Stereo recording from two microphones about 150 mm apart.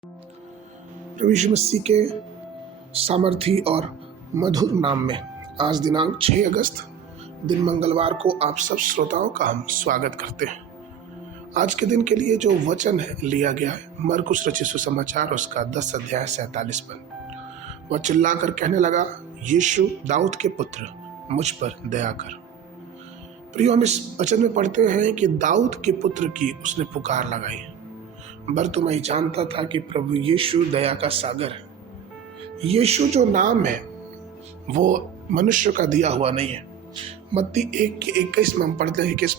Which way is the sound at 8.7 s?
65° right (ahead or behind).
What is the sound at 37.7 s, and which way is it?
Speech, 75° right (ahead or behind).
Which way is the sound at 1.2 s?
50° right (ahead or behind).